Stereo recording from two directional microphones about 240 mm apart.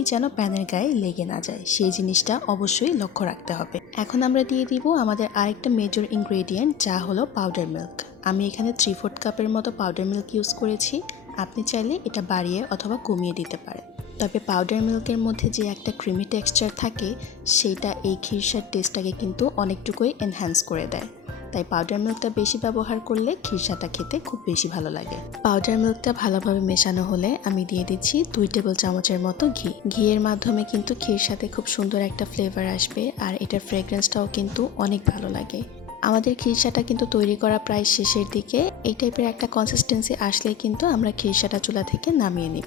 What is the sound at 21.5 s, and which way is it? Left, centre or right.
A woman's voice, left.